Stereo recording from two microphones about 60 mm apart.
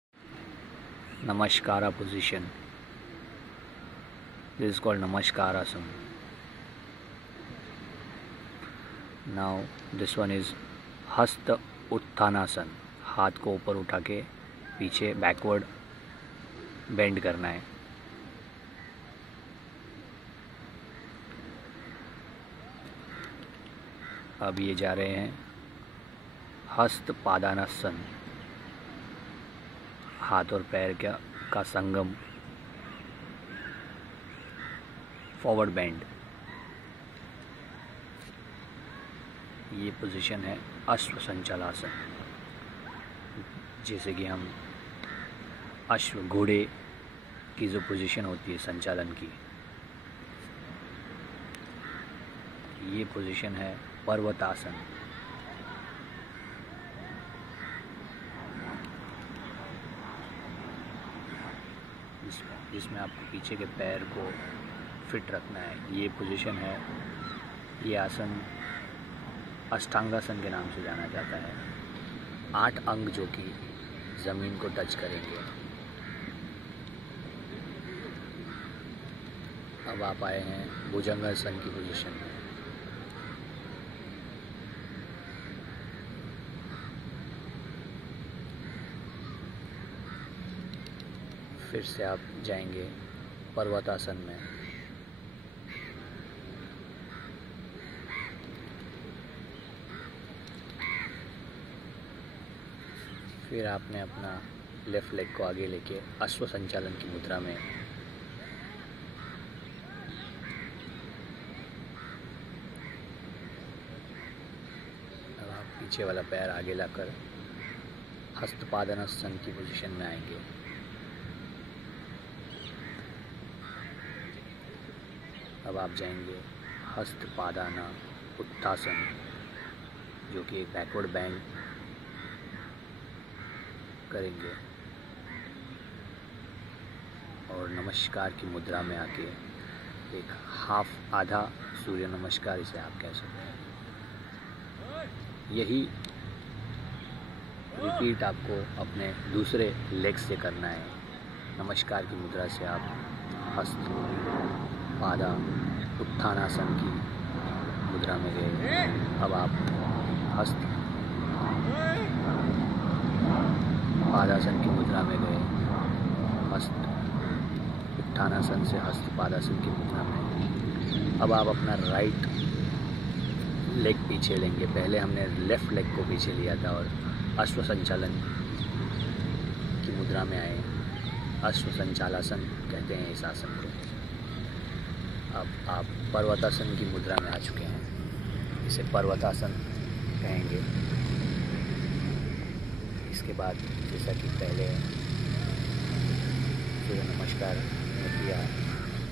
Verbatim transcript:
Namaskara position. This is called Namaskara asana. Now this one is Hasta Uttanasana. हाथ को ऊपर उठा के पीछे बैकवर्ड बेंड करना है. अब ये जा रहे हैं हस्त पादानासन. हाथ और पैर का का संगम, फॉरवर्ड बेंड. ये पोजीशन है अश्व संचलासन. जैसे कि हम अश्व घोड़े की जो पोजीशन होती है संचालन की, ये पोजीशन है पर्वतासन. जिसमें आपको पीछे के पैर को फिट रखना है. ये पोजीशन है, ये आसन अष्टांगासन के नाम से जाना जाता है. आठ अंग जो कि ज़मीन को टच करेंगे. अब आप आए हैं भुजंगासन की पोजीशन में. फिर से आप जाएंगे पर्वतासन में. फिर आपने अपना लेफ़्ट लेग को आगे लेके अश्व संचालन की मुद्रा में अब आप पीछे वाला पैर आगे लाकर हस्तपादानासन की पोजीशन में आएंगे. अब आप जाएंगे हस्तपादाना उत्थासन, जो कि एक बैकवर्ड बेंड करेंगे और नमस्कार की मुद्रा में आके एक हाफ आधा सूर्य नमस्कार इसे आप कह सकते हैं. यही रिपीट आपको अपने दूसरे लेग से करना है. नमस्कार की मुद्रा से आप हस्त पादा उत्थानासन की मुद्रा में गए. अब आप हस्त पादासन की मुद्रा में गए. हस्त उत्थानासन से हस्त पादासन की मुद्रा में. अब आप अपना राइट लेग पीछे लेंगे. पहले हमने लेफ़्ट लेग को पीछे लिया था और अश्व संचालन की मुद्रा में आए. अश्व संचालासन कहते हैं इस आसन को. अब आप पर्वतासन की मुद्रा में आ चुके हैं. इसे पर्वतासन कहेंगे. इसके बाद जैसा कि पहले सूर्य नमस्कार किया,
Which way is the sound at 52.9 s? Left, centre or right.
Left.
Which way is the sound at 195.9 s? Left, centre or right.
Centre.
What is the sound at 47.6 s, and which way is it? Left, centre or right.
Speech, left.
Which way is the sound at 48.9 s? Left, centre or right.
Centre.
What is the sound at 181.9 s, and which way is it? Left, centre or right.
Speech, centre.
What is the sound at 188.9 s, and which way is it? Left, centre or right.
Speech, right.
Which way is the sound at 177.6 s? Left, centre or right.
Centre.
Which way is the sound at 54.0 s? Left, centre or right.
Right.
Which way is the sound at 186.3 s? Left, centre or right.
Centre.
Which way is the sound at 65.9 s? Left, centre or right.
Left.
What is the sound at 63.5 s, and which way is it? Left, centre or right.
Speech, left.